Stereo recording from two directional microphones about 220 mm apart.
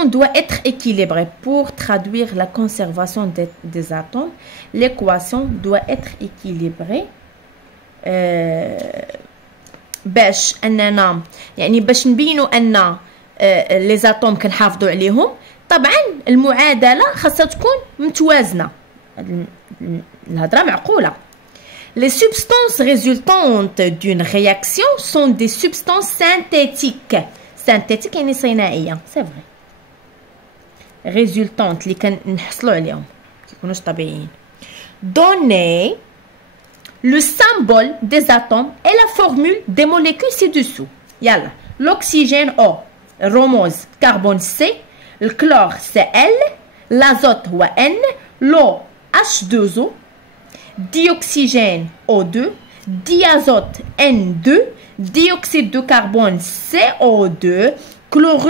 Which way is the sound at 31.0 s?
45° right (ahead or behind).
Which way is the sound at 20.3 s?
50° right (ahead or behind).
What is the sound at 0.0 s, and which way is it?
A woman's voice, 45° right (ahead or behind).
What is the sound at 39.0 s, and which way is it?
Speech, 55° right (ahead or behind).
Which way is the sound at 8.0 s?
45° right (ahead or behind).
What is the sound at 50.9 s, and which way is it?
Speech, 50° right (ahead or behind).